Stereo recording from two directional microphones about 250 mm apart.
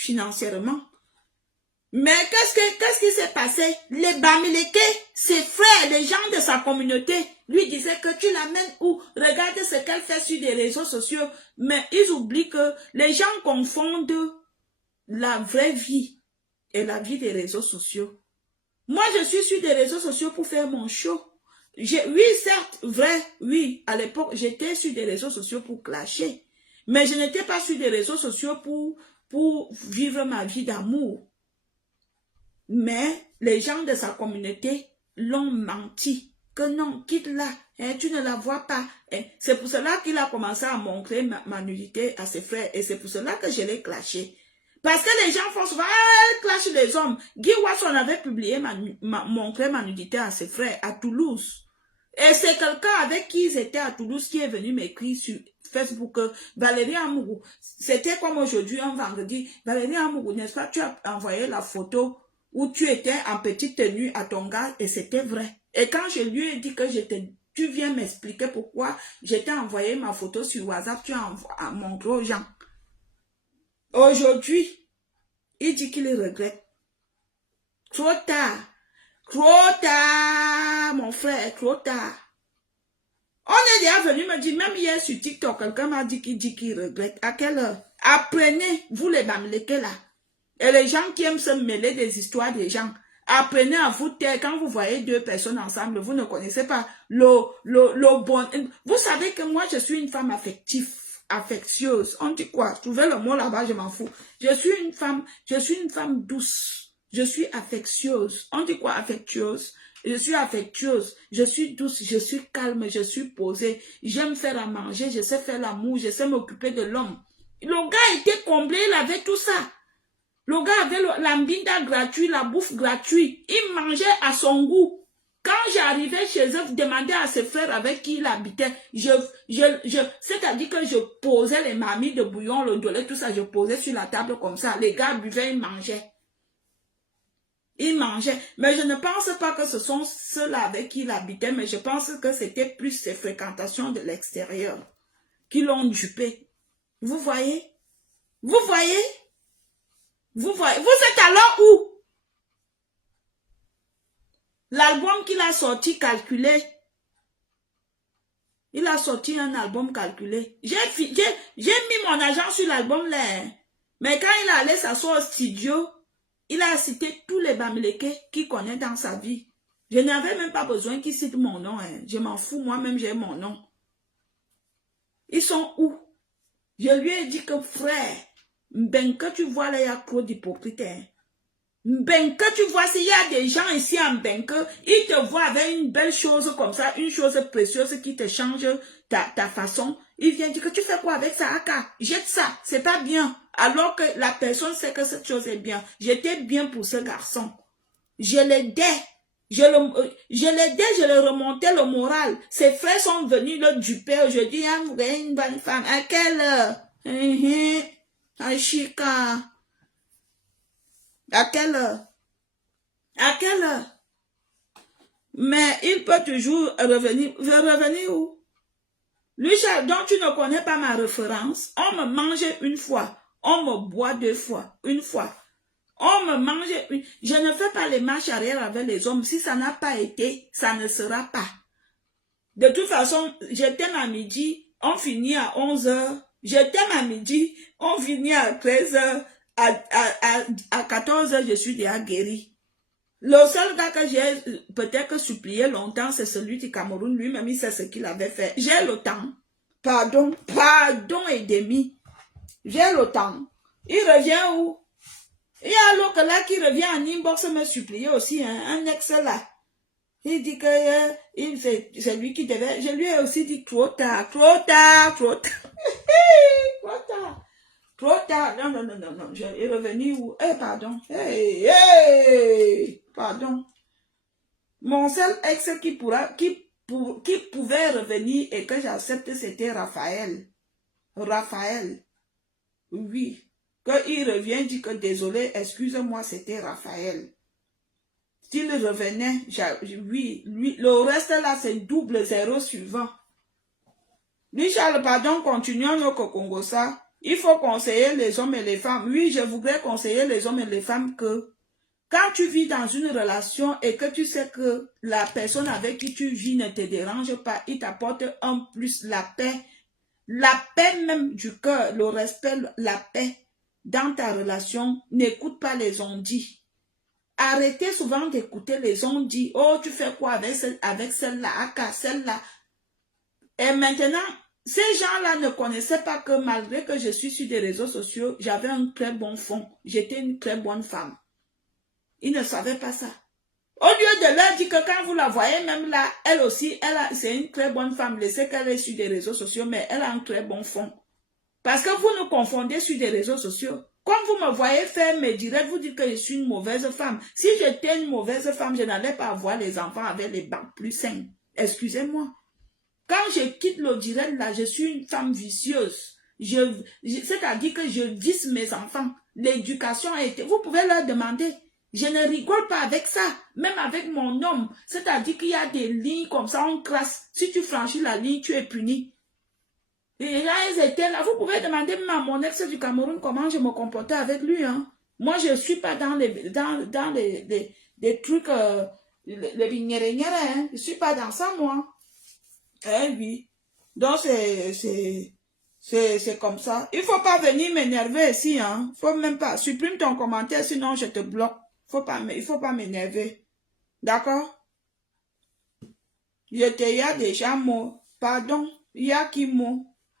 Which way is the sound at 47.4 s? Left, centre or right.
Centre.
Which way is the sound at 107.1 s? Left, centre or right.
Centre.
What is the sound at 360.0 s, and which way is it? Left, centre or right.
Speech, centre.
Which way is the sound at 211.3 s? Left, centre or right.
Centre.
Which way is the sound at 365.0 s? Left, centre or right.
Centre.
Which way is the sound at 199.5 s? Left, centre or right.
Centre.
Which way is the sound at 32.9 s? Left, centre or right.
Centre.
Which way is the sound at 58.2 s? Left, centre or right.
Centre.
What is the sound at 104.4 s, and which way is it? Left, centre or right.
Speech, centre.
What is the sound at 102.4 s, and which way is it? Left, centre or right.
Speech, centre.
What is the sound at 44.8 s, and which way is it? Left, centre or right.
A woman's voice, centre.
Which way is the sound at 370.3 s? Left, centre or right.
Centre.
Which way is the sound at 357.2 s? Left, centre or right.
Centre.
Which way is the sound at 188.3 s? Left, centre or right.
Centre.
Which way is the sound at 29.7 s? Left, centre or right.
Centre.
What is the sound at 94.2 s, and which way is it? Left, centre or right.
Speech, centre.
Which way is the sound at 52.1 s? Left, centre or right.
Centre.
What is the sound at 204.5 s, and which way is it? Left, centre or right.
Speech, left.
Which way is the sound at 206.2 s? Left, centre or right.
Centre.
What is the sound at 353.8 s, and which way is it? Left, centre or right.
Speech, centre.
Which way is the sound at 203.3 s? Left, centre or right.
Centre.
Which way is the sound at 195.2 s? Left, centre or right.
Centre.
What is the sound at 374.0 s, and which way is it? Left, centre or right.
Speech, centre.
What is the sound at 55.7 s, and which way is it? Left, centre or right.
Speech, centre.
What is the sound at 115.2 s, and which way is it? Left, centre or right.
Speech, centre.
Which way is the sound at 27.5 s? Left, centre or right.
Centre.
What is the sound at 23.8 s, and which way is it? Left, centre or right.
A woman's voice, centre.